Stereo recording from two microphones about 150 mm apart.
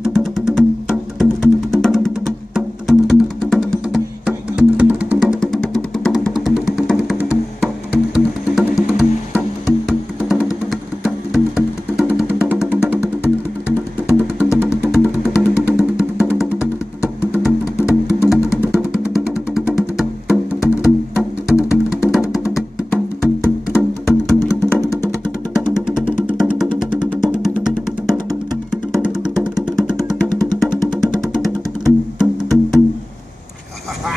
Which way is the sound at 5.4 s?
5° left (ahead or behind).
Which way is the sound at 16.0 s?
5° right (ahead or behind).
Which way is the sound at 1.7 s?
Centre (ahead or behind).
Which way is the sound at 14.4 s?
15° left (ahead or behind).